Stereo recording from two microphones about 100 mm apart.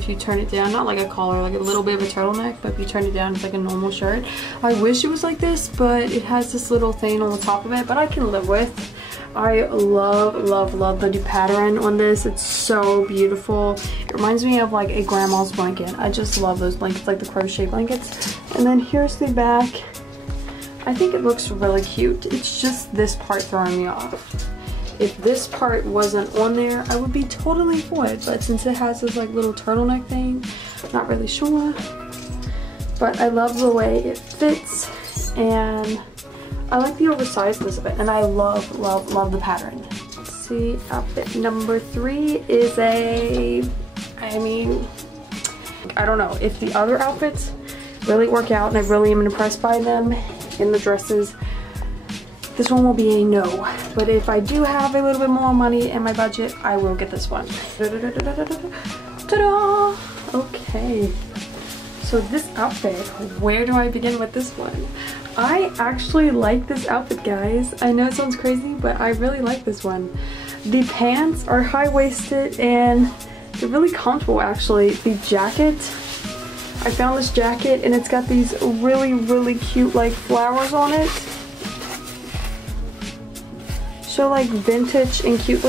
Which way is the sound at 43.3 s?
Centre (ahead or behind).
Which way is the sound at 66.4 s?
Centre (ahead or behind).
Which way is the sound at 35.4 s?
25° right (ahead or behind).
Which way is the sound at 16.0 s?
40° right (ahead or behind).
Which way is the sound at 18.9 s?
25° right (ahead or behind).